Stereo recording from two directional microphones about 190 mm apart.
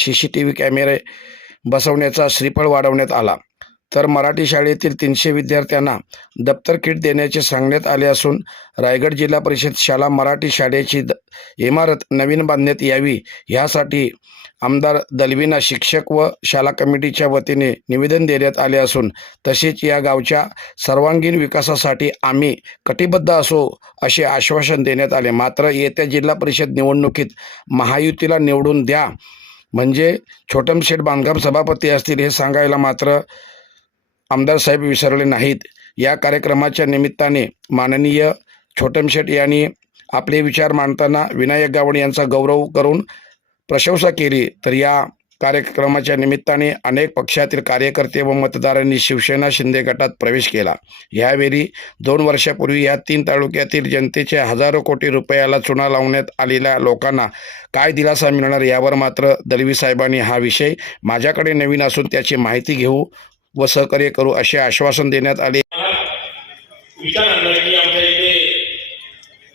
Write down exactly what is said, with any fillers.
C C T V कॅमेरे बसवण्याचा श्रीफळ वाढवण्यात आला, तर मराठी शाळेतील तीनशे विद्यार्थ्यांना दप्तर किट देण्याचे सांगण्यात आले असून रायगड जिल्हा परिषद शाळा मराठी शाळेची द इमारत नवीन बांधण्यात यावी यासाठी आमदार दलवींना शिक्षक व शाळा कमिटीच्या वतीने निवेदन देण्यात आले असून तसेच या गावच्या सर्वांगीण विकासासाठी आम्ही कटिबद्ध असो असे आश्वासन देण्यात आले। मात्र येत्या जिल्हा परिषद निवडणुकीत महायुतीला निवडून द्या म्हणजे छोटमशेठ बांधकाम सभापती असतील हे सांगायला मात्र आमदार साहेब विसरले नाहीत। या कार्यक्रमाच्या निमित्ताने माननीय छोटमशेठ यांनी आपले विचार मांडताना विनायक गावडे यांचा गौरव करून प्रशंसा केली। तर या कार्यक्रमाच्या निमित्ताने अनेक पक्षातील कार्यकर्ते व मतदारांनी शिवसेना शिंदे गटात प्रवेश केला। यावेळी दोन वर्षापूर्वी या तीन तालुक्यातील जनतेचे हजारो कोटी रुपयाला चुना लावण्यात आलेल्या लोकांना काय दिलासा मिळणार यावर मात्र दलवी साहेबांनी हा विषय माझ्याकडे नवीन असून त्याची माहिती घेऊ व सहकार्य करू असे आश्वासन देण्यात आले।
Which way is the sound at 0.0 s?
30° left (ahead or behind).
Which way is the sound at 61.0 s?
40° left (ahead or behind).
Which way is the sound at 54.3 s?
40° left (ahead or behind).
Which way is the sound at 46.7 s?
35° left (ahead or behind).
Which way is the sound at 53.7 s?
70° left (ahead or behind).